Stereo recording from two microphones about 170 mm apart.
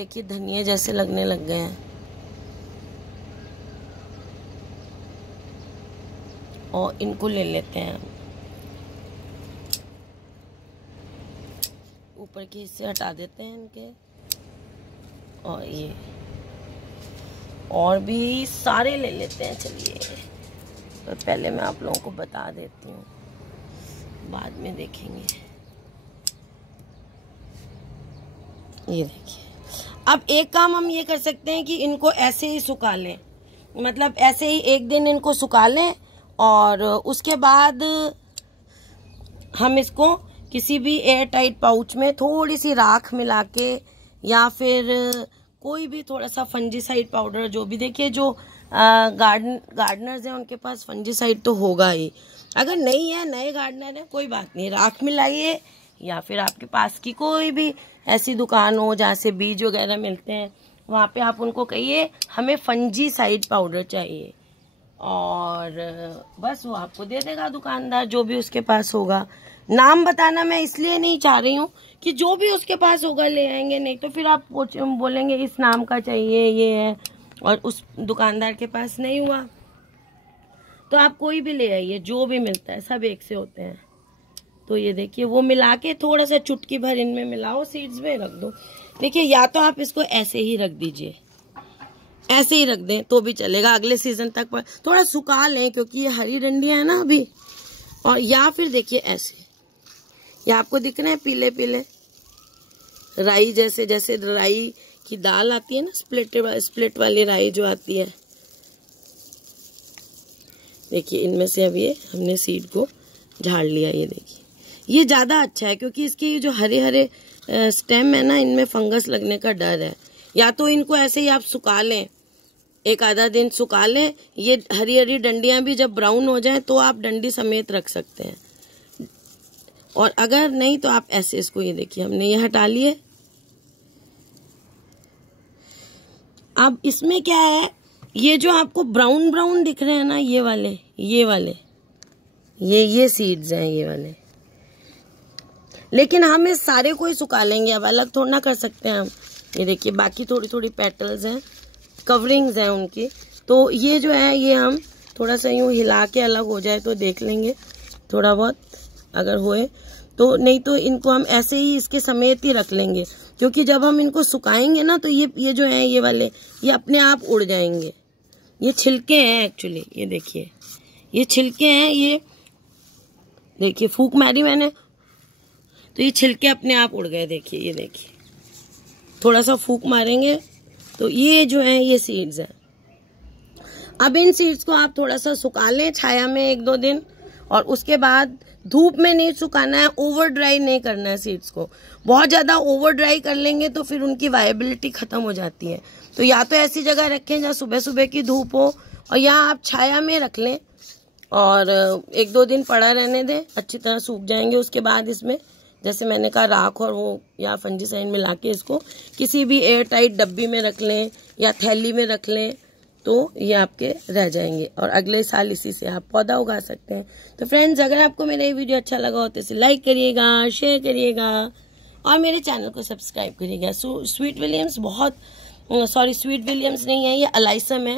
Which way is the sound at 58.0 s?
25° right (ahead or behind).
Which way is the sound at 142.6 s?
15° right (ahead or behind).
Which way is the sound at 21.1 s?
20° right (ahead or behind).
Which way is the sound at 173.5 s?
30° right (ahead or behind).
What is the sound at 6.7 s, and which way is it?
Speech, 25° right (ahead or behind).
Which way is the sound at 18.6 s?
10° left (ahead or behind).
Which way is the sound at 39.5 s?
35° right (ahead or behind).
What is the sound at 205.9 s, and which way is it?
A woman's voice, 25° right (ahead or behind).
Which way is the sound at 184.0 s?
30° right (ahead or behind).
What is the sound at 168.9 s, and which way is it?
Speech, 35° right (ahead or behind).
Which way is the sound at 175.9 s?
45° right (ahead or behind).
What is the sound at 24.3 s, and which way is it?
A woman's voice, 40° right (ahead or behind).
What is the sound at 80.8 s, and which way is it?
Speech, 45° right (ahead or behind).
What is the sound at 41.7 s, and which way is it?
A woman's voice, 20° right (ahead or behind).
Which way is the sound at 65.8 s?
5° left (ahead or behind).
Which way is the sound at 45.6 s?
25° right (ahead or behind).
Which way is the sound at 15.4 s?
30° right (ahead or behind).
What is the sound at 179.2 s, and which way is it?
Speech, 35° right (ahead or behind).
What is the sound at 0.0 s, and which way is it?
Speech, 20° right (ahead or behind).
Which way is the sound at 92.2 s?
35° right (ahead or behind).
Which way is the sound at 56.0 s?
10° left (ahead or behind).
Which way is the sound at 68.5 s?
15° right (ahead or behind).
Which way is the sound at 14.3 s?
15° right (ahead or behind).